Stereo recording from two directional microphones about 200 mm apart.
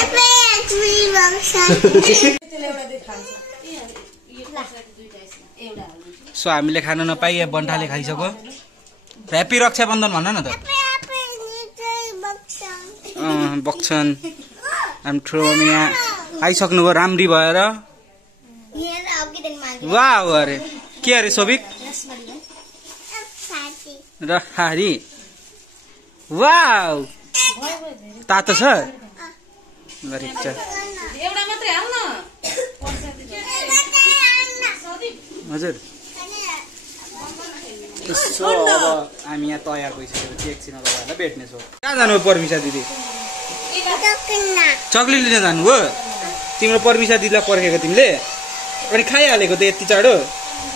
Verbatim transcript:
सो हामीले खान नपाइए बन्ठाले खाइसक्यो ह्यापी रक्षाबन्धन भन न त बक्छन् हामी ठुलो मम्मी यहाँ आइसक्नुभयो राम्री भएर वाह अरे के अरे सोभिक र हारी वाह तातो छ हजुर सो अब हामी यहाँ तयार भइसक्यो एकछिन लगाएर भेट्नेछौँ कहाँ जानु पर्मिसा दिदी चक्लेट लिन जानुभयो तिम्रो पर्मिसा दिदीलाई पर्खेको तिमीले अनि खाइहालेको त यति चाँडो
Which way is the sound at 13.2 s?
Centre (ahead or behind).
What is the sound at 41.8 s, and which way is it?
Speech, centre (ahead or behind).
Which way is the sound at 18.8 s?
55° left (ahead or behind).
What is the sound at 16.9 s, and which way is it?
A child's voice, 10° right (ahead or behind).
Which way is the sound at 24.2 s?
10° right (ahead or behind).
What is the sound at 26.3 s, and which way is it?
A child's voice, 10° right (ahead or behind).